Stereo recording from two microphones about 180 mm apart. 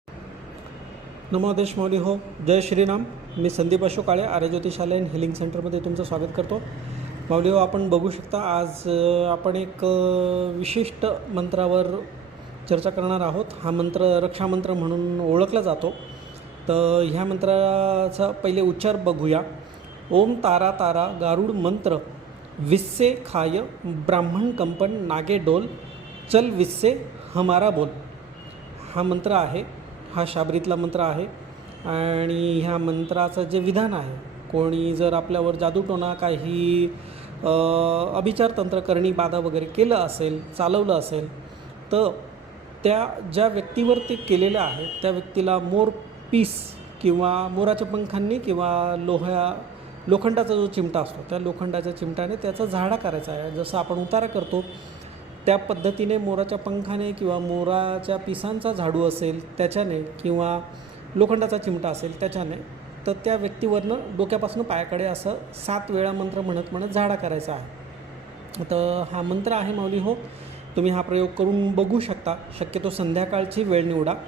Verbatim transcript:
नमो आदेश माऊली हो. जय श्रीराम. मी संदीप अशोक काळे आर्य ज्योतिषालय हिलिंग सेंटरमध्ये तुमचं स्वागत करतो. माऊली हो, आपण बघू शकता आज आपण एक विशिष्ट मंत्रावर चर्चा करणार आहोत. हा मंत्र रक्षामंत्र म्हणून ओळखला जातो. तर ह्या मंत्राचा पहिले उच्चार बघूया. ओम तारा तारा गारुड मंत्र विस्से खाय ब्राह्मण कंपन नागे डोल चल विस्से हमारा बोल. हा मंत्र आहे. हा शाबरीतला मंत्र आहे आणि ह्या मंत्राचं जे विधान आहे, कोणी जर आपल्यावर जादूटोणा काही अभिचार तंत्र करणी बाधा वगैरे केलं असेल, चालवलं असेल, तर त्या ज्या व्यक्तीवर ते केलेलं आहे त्या व्यक्तीला मोर पीस किंवा मोराच्या पंखांनी किंवा लोह्या लोखंडाचा जो चिमटा असतो त्या लोखंडाच्या चिमट्याने त्याचा झाडा करायचा आहे. जसं आपण उतारा करतो त्या पद्धतीने मोराच्या पंखाने किंवा मोराच्या पिसांचा झाडू असेल त्याच्याने किंवा लोखंडाचा चिमटा असेल त्याच्याने, तर त्या व्यक्तीवरनं डोक्यापासून पायाकडे असं सात वेळा मंत्र म्हणत म्हणत झाडा करायचा आहे. तर हा मंत्र आहे माऊली हो. तुम्ही हा प्रयोग करून बघू शकता. शक्यतो संध्याकाळची वेळ निवडा.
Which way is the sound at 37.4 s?
35° right (ahead or behind).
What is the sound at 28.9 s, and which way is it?
A man's voice, 35° right (ahead or behind).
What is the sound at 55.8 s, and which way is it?
Speech, 35° right (ahead or behind).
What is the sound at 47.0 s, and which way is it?
Speech, 35° right (ahead or behind).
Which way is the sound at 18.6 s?
35° right (ahead or behind).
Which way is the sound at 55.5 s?
35° right (ahead or behind).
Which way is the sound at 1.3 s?
35° right (ahead or behind).